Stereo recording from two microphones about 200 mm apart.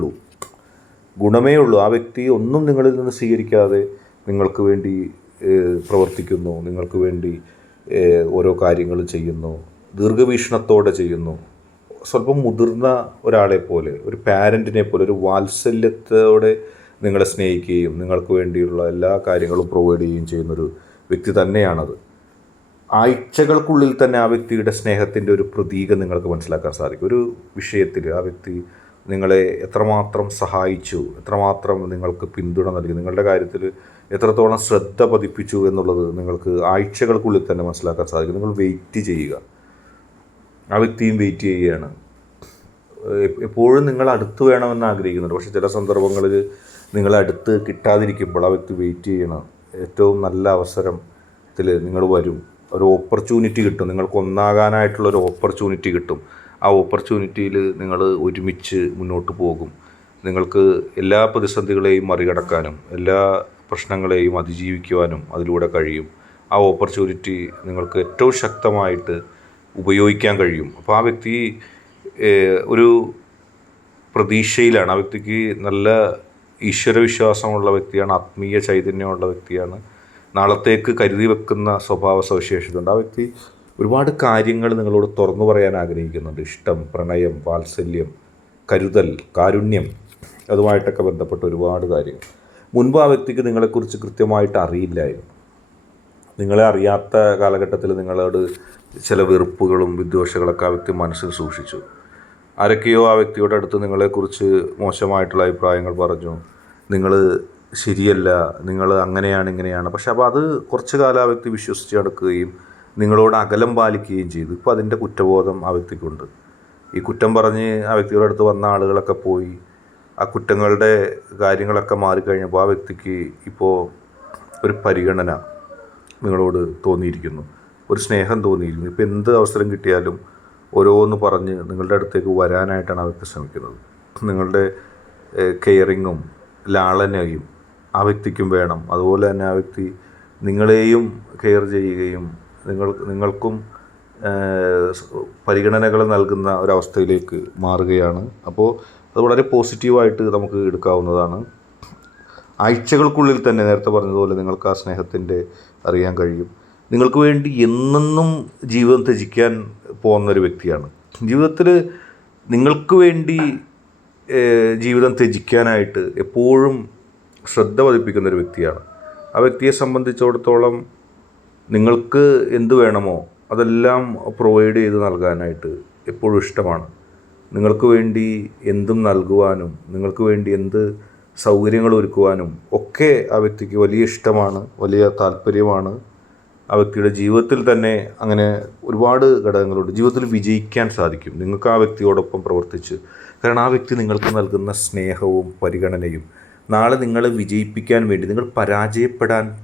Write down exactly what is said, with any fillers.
ഗുണമേ ഉള്ളൂ. ആ വ്യക്തി ഒന്നും നിങ്ങളിൽ നിന്ന് സ്വീകരിക്കാതെ നിങ്ങൾക്ക് വേണ്ടി പ്രവർത്തിക്കുന്നു, നിങ്ങൾക്ക് വേണ്ടി ഓരോ കാര്യങ്ങൾ ചെയ്യുന്നു, ദീർഘവീക്ഷണത്തോടെ ചെയ്യുന്നു. സ്വല്പം മുതിർന്ന ഒരാളെ പോലെ, ഒരു പാരൻറ്റിനെ പോലെ, ഒരു വാത്സല്യത്തോടെ നിങ്ങളെ സ്നേഹിക്കുകയും നിങ്ങൾക്ക് വേണ്ടിയുള്ള എല്ലാ കാര്യങ്ങളും പ്രൊവൈഡ് ചെയ്യുകയും ചെയ്യുന്നൊരു വ്യക്തി തന്നെയാണത്. ആഴ്ചകൾക്കുള്ളിൽ തന്നെ ആ വ്യക്തിയുടെ സ്നേഹത്തിൻ്റെ ഒരു പ്രതീകം നിങ്ങൾക്ക് മനസ്സിലാക്കാൻ സാധിക്കും. ഒരു വിഷയത്തിൽ ആ വ്യക്തി നിങ്ങളെ എത്രമാത്രം സഹായിച്ചു, എത്രമാത്രം നിങ്ങൾക്ക് പിന്തുണ നൽകി, നിങ്ങളുടെ കാര്യത്തിൽ എത്രത്തോളം ശ്രദ്ധ പതിപ്പിച്ചു എന്നുള്ളത് നിങ്ങൾക്ക് ആഴ്ചകൾക്കുള്ളിൽ തന്നെ മനസ്സിലാക്കാൻ സാധിക്കും. നിങ്ങൾ വെയിറ്റ് ചെയ്യുക, ആ വ്യക്തിയും വെയിറ്റ് ചെയ്യുകയാണ്. എപ്പോഴും നിങ്ങൾ അടുത്ത് വേണമെന്ന് ആഗ്രഹിക്കുന്നുണ്ട്, പക്ഷേ ചില സന്ദർഭങ്ങളിൽ നിങ്ങളടുത്ത് കിട്ടാതിരിക്കുമ്പോൾ ആ വ്യക്തി വെയിറ്റ് ചെയ്യണം. ഏറ്റവും നല്ല അവസരത്തിൽ നിങ്ങൾ വരും, ഒരു ഓപ്പർച്യൂണിറ്റി കിട്ടും, നിങ്ങൾക്ക് ഒന്നാകാനായിട്ടുള്ളൊരു ഓപ്പർച്യൂണിറ്റി കിട്ടും. ആ ഓപ്പർച്യൂണിറ്റിയിൽ നിങ്ങൾ ഒരുമിച്ച് മുന്നോട്ട് പോകും. നിങ്ങൾക്ക് എല്ലാ പ്രതിസന്ധികളെയും മറികടക്കാനും എല്ലാ പ്രശ്നങ്ങളെയും അതിജീവിക്കുവാനും അതിലൂടെ കഴിയും. ആ ഓപ്പർച്യൂണിറ്റി നിങ്ങൾക്ക് ഏറ്റവും ശക്തമായിട്ട് ഉപയോഗിക്കാൻ കഴിയും. അപ്പോൾ ആ വ്യക്തി ഒരു പ്രതീക്ഷയിലാണ്, ആ വ്യക്തിക്ക് നല്ല ഈശ്വരവിശ്വാസമുള്ള വ്യക്തിയാണ്, ആത്മീയ ചൈതന്യമുള്ള വ്യക്തിയാണ്, നാളത്തേക്ക് കരുതി വെക്കുന്ന സ്വഭാവ സവിശേഷതയുണ്ട്. ആ വ്യക്തി ഒരുപാട് കാര്യങ്ങൾ നിങ്ങളോട് തുറന്നു പറയാൻ ആഗ്രഹിക്കുന്നുണ്ട്. ഇഷ്ടം, പ്രണയം, വാത്സല്യം, കരുതൽ, കാരുണ്യം, അതുമായിട്ടൊക്കെ ബന്ധപ്പെട്ട ഒരുപാട് കാര്യങ്ങൾ. മുൻപ് ആ വ്യക്തിക്ക് നിങ്ങളെക്കുറിച്ച് കൃത്യമായിട്ട് അറിയില്ലായിരുന്നു. നിങ്ങളെ അറിയാത്ത കാലഘട്ടത്തിൽ നിങ്ങളോട് ചില വെറുപ്പുകളും വിദ്വേഷങ്ങളൊക്കെ ആ വ്യക്തി മനസ്സിൽ സൂക്ഷിച്ചു. ആരൊക്കെയോ ആ വ്യക്തിയുടെ അടുത്ത് നിങ്ങളെക്കുറിച്ച് മോശമായിട്ടുള്ള അഭിപ്രായങ്ങൾ പറഞ്ഞു, നിങ്ങൾ ശരിയല്ല, നിങ്ങൾ അങ്ങനെയാണ് ഇങ്ങനെയാണ്. പക്ഷെ അപ്പോൾ അത് കുറച്ച് കാലം ആ വ്യക്തി വിശ്വസിച്ച് നടക്കുകയും നിങ്ങളോട് അകലം പാലിക്കുകയും ചെയ്തു. ഇപ്പോൾ അതിൻ്റെ കുറ്റബോധം ആ വ്യക്തിക്കുണ്ട്. ഈ കുറ്റം പറഞ്ഞ് ആ വ്യക്തിയുടെ അടുത്ത് വന്ന ആളുകളൊക്കെ പോയി, ആ കുറ്റങ്ങളുടെ കാര്യങ്ങളൊക്കെ മാറിക്കഴിഞ്ഞപ്പോൾ ആ വ്യക്തിക്ക് ഇപ്പോൾ ഒരു പരിഗണന നിങ്ങളോട് തോന്നിയിരിക്കുന്നു, ഒരു സ്നേഹം തോന്നിയിരിക്കുന്നു. ഇപ്പോൾ എന്ത് അവസരം കിട്ടിയാലും ഓരോന്ന് പറഞ്ഞ് നിങ്ങളുടെ അടുത്തേക്ക് വരാനായിട്ടാണ് ആ വ്യക്തി ശ്രമിക്കുന്നത്. നിങ്ങളുടെ കെയറിങ്ങും ലാളനയും ആ വ്യക്തിക്കും വേണം. അതുപോലെ തന്നെ ആ വ്യക്തി നിങ്ങളെയും കെയർ ചെയ്യുകയും നിങ്ങൾ നിങ്ങൾക്കും പരിഗണനകൾ നൽകുന്ന ഒരവസ്ഥയിലേക്ക് മാറുകയാണ്. അപ്പോൾ അത് വളരെ പോസിറ്റീവായിട്ട് നമുക്ക് എടുക്കാവുന്നതാണ്. ആഴ്ചകൾക്കുള്ളിൽ തന്നെ നേരത്തെ പറഞ്ഞതുപോലെ നിങ്ങൾക്ക് ആ സ്നേഹത്തിൻ്റെ അറിയാൻ കഴിയും. നിങ്ങൾക്ക് വേണ്ടി എന്നെന്നും ജീവിതം ത്യജിക്കാൻ പോകുന്നൊരു വ്യക്തിയാണ്. ജീവിതത്തിൽ നിങ്ങൾക്ക് വേണ്ടി ജീവിതം ത്യജിക്കാനായിട്ട് എപ്പോഴും ശ്രദ്ധ പതിപ്പിക്കുന്നൊരു വ്യക്തിയാണ്. ആ വ്യക്തിയെ സംബന്ധിച്ചിടത്തോളം നിങ്ങൾക്ക് എന്ത് വേണമോ അതെല്ലാം പ്രൊവൈഡ് ചെയ്ത് നൽകാനായിട്ട് എപ്പോഴും ഇഷ്ടമാണ്. നിങ്ങൾക്ക് വേണ്ടി എന്തും നൽകുവാനും നിങ്ങൾക്ക് വേണ്ടി എന്ത് സൗകര്യങ്ങൾ ഒരുക്കുവാനും ഒക്കെ ആ വ്യക്തിക്ക് വലിയ ഇഷ്ടമാണ്, വലിയ താല്പര്യമാണ്. ആ വ്യക്തിയുടെ ജീവിതത്തിൽ തന്നെ അങ്ങനെ ഒരുപാട് ഘടകങ്ങളുണ്ട്. ജീവിതത്തിൽ വിജയിക്കാൻ സാധിക്കും നിങ്ങൾക്ക് ആ വ്യക്തിയോടൊപ്പം പ്രവർത്തിച്ച്. കാരണം ആ വ്യക്തി നിങ്ങൾക്ക് നൽകുന്ന സ്നേഹവും പരിഗണനയും നാളെ നിങ്ങളെ വിജയിപ്പിക്കാൻ വേണ്ടി, നിങ്ങൾ പരാജയപ്പെടാൻ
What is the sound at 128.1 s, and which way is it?
Speech, 5° right (ahead or behind).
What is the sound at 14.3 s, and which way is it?
Speech, 10° left (ahead or behind).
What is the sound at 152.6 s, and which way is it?
Speech, 15° left (ahead or behind).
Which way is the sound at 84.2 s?
5° left (ahead or behind).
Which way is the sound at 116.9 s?
40° left (ahead or behind).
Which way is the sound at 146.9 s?
20° left (ahead or behind).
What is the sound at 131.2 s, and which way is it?
Speech, 40° left (ahead or behind).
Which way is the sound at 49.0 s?
25° left (ahead or behind).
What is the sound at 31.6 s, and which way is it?
Speech, 10° left (ahead or behind).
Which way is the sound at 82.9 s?
20° left (ahead or behind).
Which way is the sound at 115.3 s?
20° left (ahead or behind).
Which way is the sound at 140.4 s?
15° right (ahead or behind).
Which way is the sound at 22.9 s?
25° left (ahead or behind).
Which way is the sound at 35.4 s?
15° left (ahead or behind).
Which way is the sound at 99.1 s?
Centre (ahead or behind).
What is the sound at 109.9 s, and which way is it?
Speech, 20° right (ahead or behind).